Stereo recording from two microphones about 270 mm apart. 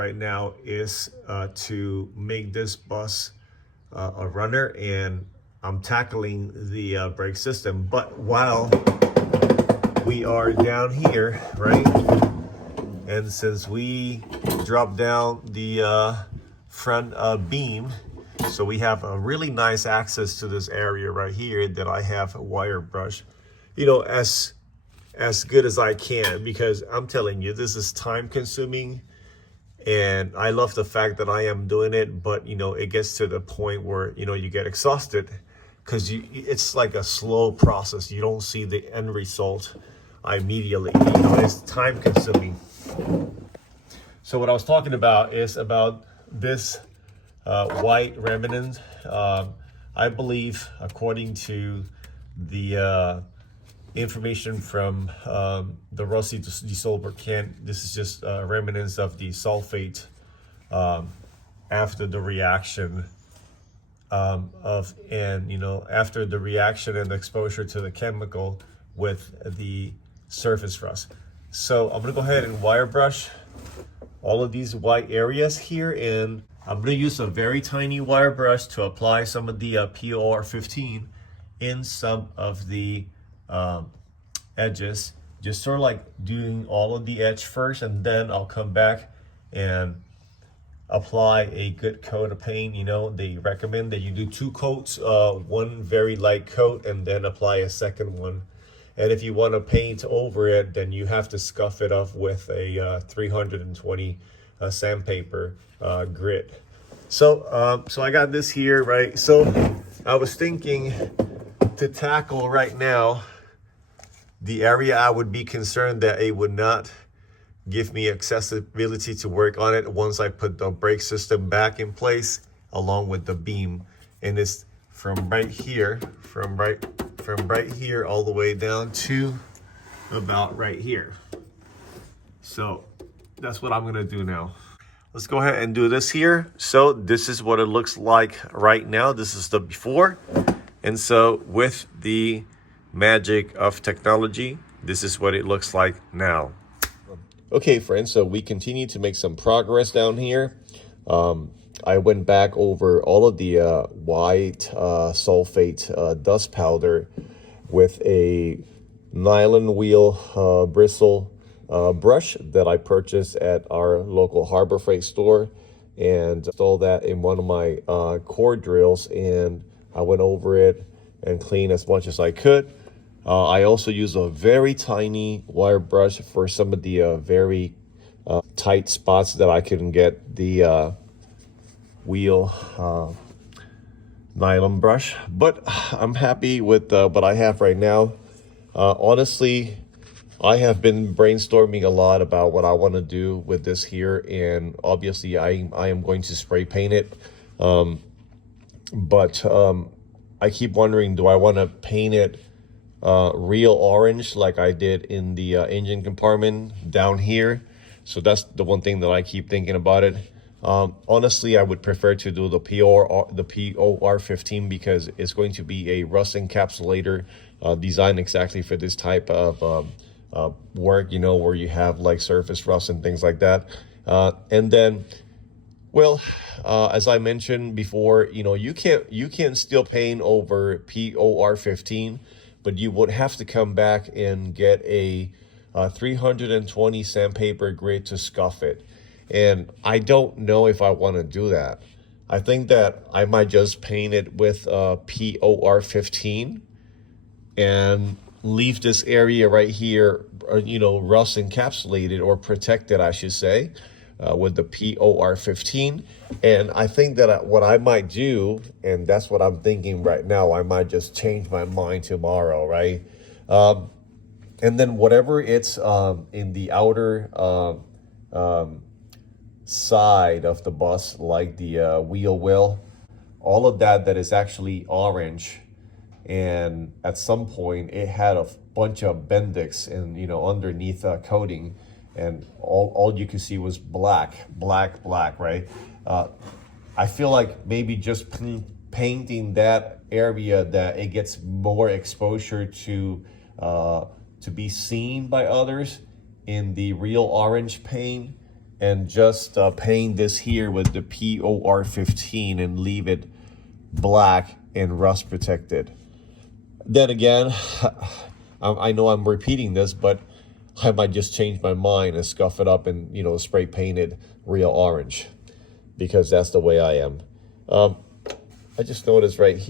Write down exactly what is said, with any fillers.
right now is uh, to make this bus uh, a runner, and I'm tackling the uh, brake system. But while we are down here, right, and since we dropped down the uh, front uh, beam, so we have a really nice access to this area right here that I have a wire brush, you know, as as good as I can, because I'm telling you, this is time consuming. And I love the fact that I am doing it, but you know, it gets to the point where, you know, you get exhausted because you it's like a slow process. You don't see the end result immediately. You know, it's time consuming. So what I was talking about is about this uh, white remnant. Um, I believe, according to the uh, information from um, the Rossi Desolver can, this is just uh, remnants of the sulfate um, after the reaction um, of, and you know, after the reaction and exposure to the chemical with the surface rust. So I'm gonna go ahead and wire brush all of these white areas here, and I'm gonna use a very tiny wire brush to apply some of the uh, P O R fifteen in some of the Um, edges, just sort of like doing all of the edge first, and then I'll come back and apply a good coat of paint. You know, they recommend that you do two coats, uh, one very light coat, and then apply a second one. And if you want to paint over it, then you have to scuff it off with a uh, three hundred twenty uh, sandpaper uh, grit. So, um, so I got this here, right? So I was thinking to tackle right now the area I would be concerned that it would not give me accessibility to work on it once I put the brake system back in place along with the beam. And it's from right here, from right from right here all the way down to about right here. So that's what I'm gonna do now. Let's go ahead and do this here. So this is what it looks like right now. This is the before. And so with the magic of technology, this is what it looks like now. Okay, friends, so we continue to make some progress down here. Um, I went back over all of the uh, white uh, sulfate uh, dust powder with a nylon wheel uh, bristle uh, brush that I purchased at our local Harbor Freight store, and installed that in one of my uh, core drills, and I went over it and cleaned as much as I could. Uh, I also use a very tiny wire brush for some of the uh, very uh, tight spots that I can get the uh, wheel uh, nylon brush. But I'm happy with uh, what I have right now. Uh, honestly, I have been brainstorming a lot about what I want to do with this here, and obviously I, I am going to spray paint it. Um, but um, I keep wondering, do I want to paint it uh, real orange like I did in the uh, engine compartment down here? So that's the one thing that I keep thinking about it. Um, honestly, I would prefer to do the P O R, the P O R fifteen, because it's going to be a rust encapsulator uh, designed exactly for this type of um, uh, work, you know, where you have like surface rust and things like that. Uh, and then, well, uh, as I mentioned before, you know, you can't you can still paint over P O R fifteen, but you would have to come back and get a uh, three hundred twenty sandpaper grit to scuff it. And I don't know if I want to do that. I think that I might just paint it with uh, P O R fifteen and leave this area right here, you know, rust encapsulated or protected, I should say, uh, with the P O R fifteen. And I think that what I might do, and that's what I'm thinking right now, I might just change my mind tomorrow, right? Um, and then whatever it's um, in the outer um, um, side of the bus, like the uh, wheel well, all of that that is actually orange, and at some point it had a bunch of Bendix and, you know, underneath uh, coating, and all, all you could see was black, black, black, right? Uh, I feel like maybe just painting that area that it gets more exposure to uh, to be seen by others in the real orange paint, and just uh, paint this here with the P O R fifteen and leave it black and rust protected. Then again, I know I'm repeating this, but I might just change my mind and scuff it up and, you know, spray paint it real orange, because that's the way I am. Um, I just noticed right here.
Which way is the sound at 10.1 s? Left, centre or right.
Centre.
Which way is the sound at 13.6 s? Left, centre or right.
Centre.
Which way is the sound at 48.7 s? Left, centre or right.
Centre.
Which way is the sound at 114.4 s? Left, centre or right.
Centre.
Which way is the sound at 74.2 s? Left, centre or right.
Centre.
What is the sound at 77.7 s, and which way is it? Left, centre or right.
Speech, centre.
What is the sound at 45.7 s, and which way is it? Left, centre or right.
Speech, centre.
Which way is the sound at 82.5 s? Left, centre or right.
Centre.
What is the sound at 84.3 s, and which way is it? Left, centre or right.
Speech, centre.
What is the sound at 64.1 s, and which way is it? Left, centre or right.
Speech, centre.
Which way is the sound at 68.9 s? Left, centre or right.
Centre.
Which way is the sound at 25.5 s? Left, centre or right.
Centre.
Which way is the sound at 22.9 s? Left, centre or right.
Centre.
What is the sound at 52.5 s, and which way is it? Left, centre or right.
Speech, centre.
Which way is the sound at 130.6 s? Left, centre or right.
Centre.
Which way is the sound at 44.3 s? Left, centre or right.
Centre.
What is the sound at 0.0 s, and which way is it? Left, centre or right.
Speech, centre.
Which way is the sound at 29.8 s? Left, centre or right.
Centre.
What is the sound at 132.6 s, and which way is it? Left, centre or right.
Speech, centre.